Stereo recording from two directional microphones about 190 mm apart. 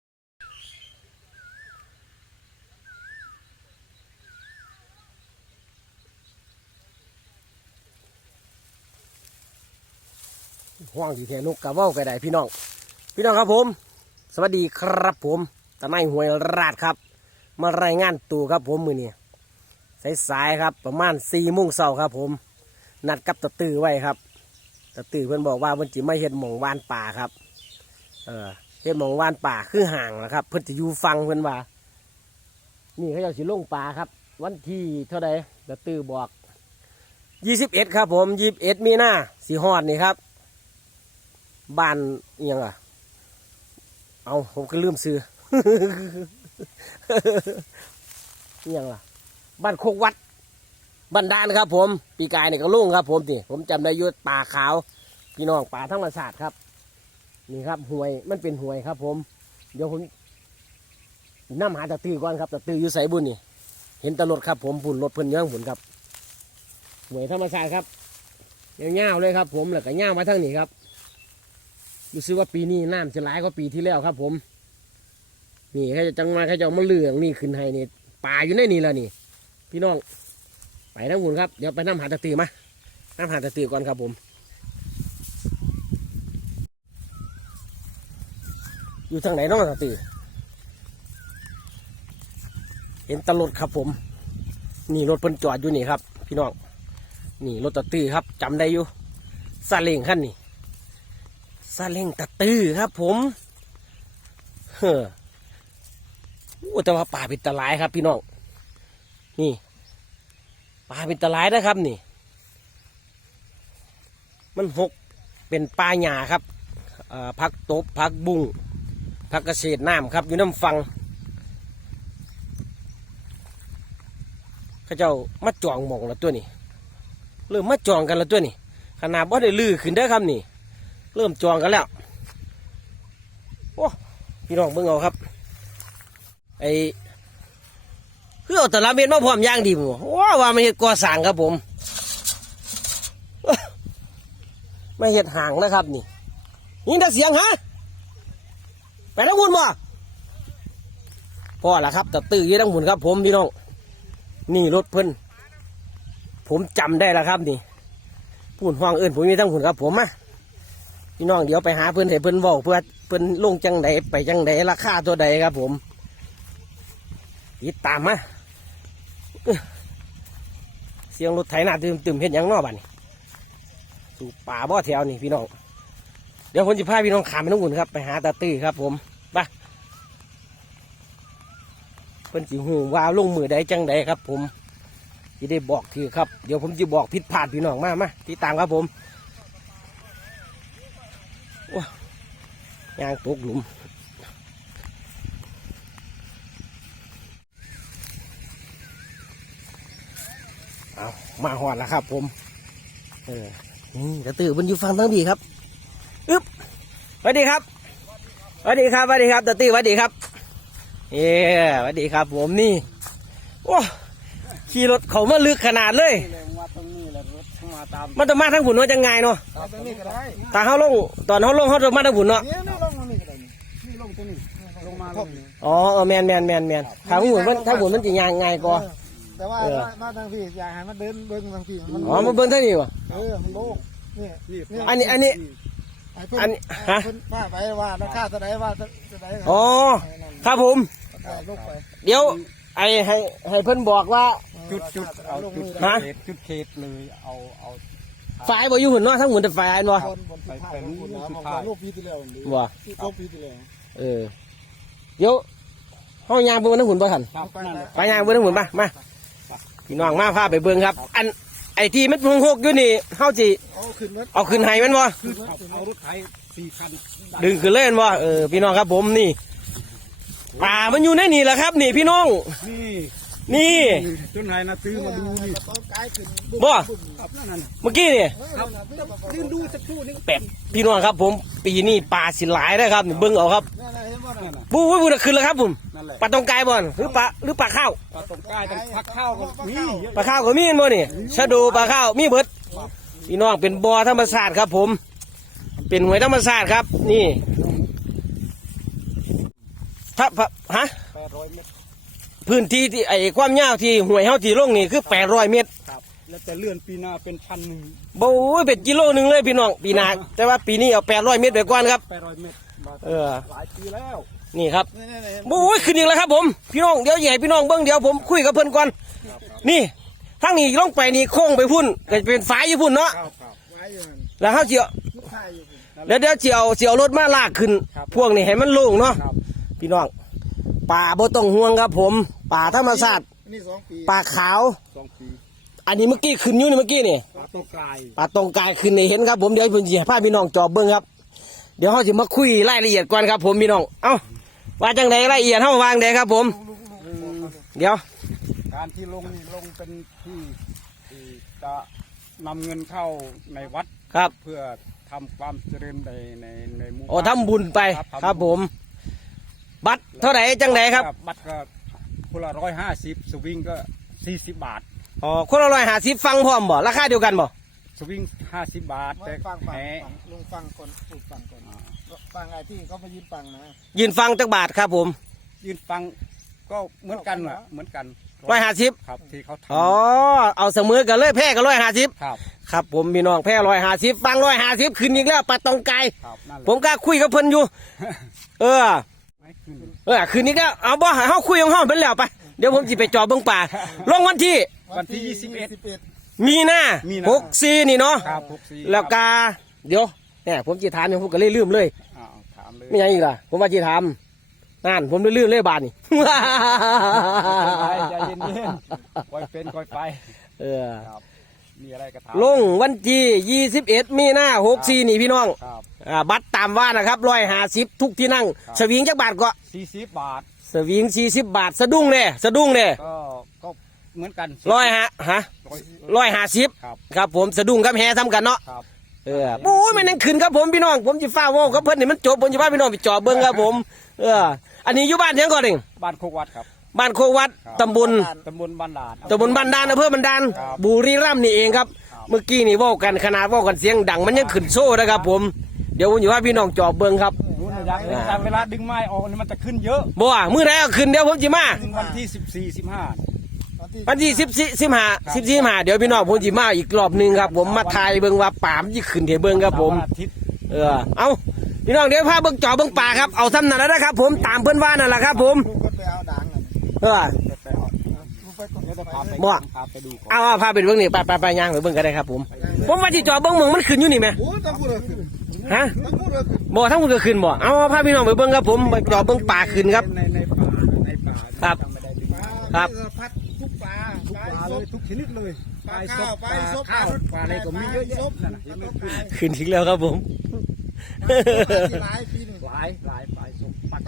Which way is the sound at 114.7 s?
10° left (ahead or behind).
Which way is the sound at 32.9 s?
5° right (ahead or behind).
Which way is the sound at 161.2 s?
20° left (ahead or behind).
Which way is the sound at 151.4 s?
25° left (ahead or behind).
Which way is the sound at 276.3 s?
Centre (ahead or behind).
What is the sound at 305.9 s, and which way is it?
Speech, 45° left (ahead or behind).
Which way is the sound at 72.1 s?
60° right (ahead or behind).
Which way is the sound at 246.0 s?
Centre (ahead or behind).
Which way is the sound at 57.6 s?
15° right (ahead or behind).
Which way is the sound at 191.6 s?
5° left (ahead or behind).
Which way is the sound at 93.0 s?
10° left (ahead or behind).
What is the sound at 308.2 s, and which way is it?
Speech, 10° left (ahead or behind).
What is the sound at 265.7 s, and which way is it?
Speech, 55° right (ahead or behind).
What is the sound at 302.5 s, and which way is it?
A man's voice, centre (ahead or behind).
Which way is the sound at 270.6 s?
5° left (ahead or behind).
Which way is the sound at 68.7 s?
60° right (ahead or behind).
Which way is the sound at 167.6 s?
10° left (ahead or behind).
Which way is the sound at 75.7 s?
65° right (ahead or behind).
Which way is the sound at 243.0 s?
15° left (ahead or behind).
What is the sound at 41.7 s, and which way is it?
Speech, 15° right (ahead or behind).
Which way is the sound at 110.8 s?
Centre (ahead or behind).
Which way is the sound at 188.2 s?
5° left (ahead or behind).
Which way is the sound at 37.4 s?
15° right (ahead or behind).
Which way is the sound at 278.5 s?
60° right (ahead or behind).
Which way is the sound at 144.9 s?
15° left (ahead or behind).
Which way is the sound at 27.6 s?
35° right (ahead or behind).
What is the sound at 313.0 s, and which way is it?
Speech, 5° left (ahead or behind).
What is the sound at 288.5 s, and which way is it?
Speech, 40° right (ahead or behind).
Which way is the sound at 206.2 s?
10° left (ahead or behind).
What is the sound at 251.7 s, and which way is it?
Speech, 30° left (ahead or behind).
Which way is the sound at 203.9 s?
15° left (ahead or behind).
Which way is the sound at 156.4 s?
10° left (ahead or behind).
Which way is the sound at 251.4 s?
Centre (ahead or behind).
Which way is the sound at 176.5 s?
Centre (ahead or behind).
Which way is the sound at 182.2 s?
15° left (ahead or behind).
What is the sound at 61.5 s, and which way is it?
A man's voice, 15° right (ahead or behind).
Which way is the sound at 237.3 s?
30° right (ahead or behind).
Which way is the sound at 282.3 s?
5° left (ahead or behind).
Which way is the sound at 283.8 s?
25° right (ahead or behind).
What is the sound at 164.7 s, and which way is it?
Speech, 15° left (ahead or behind).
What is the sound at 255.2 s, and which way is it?
Speech, 25° left (ahead or behind).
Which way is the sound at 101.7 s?
10° left (ahead or behind).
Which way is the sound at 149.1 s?
20° left (ahead or behind).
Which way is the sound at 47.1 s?
15° right (ahead or behind).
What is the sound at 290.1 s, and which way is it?
A man's voice, 10° left (ahead or behind).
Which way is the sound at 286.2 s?
5° left (ahead or behind).